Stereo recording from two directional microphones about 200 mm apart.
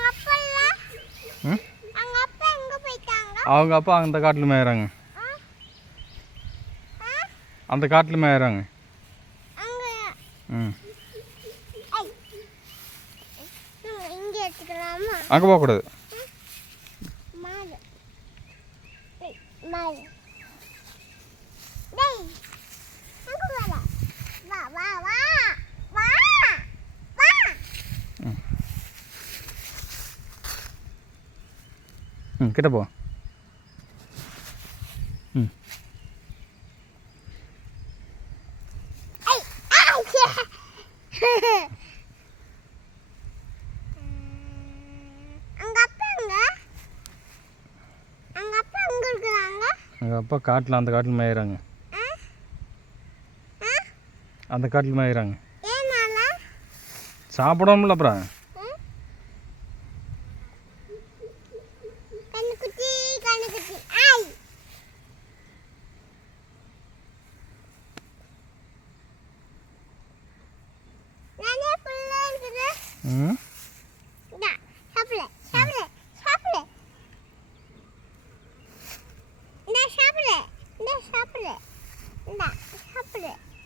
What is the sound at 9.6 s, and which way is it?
Babbling, 25° left (ahead or behind).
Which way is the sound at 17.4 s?
25° right (ahead or behind).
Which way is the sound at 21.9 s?
10° left (ahead or behind).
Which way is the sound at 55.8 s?
10° right (ahead or behind).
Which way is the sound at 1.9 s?
25° left (ahead or behind).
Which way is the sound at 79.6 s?
25° right (ahead or behind).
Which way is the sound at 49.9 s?
25° right (ahead or behind).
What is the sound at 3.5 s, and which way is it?
Speech, centre (ahead or behind).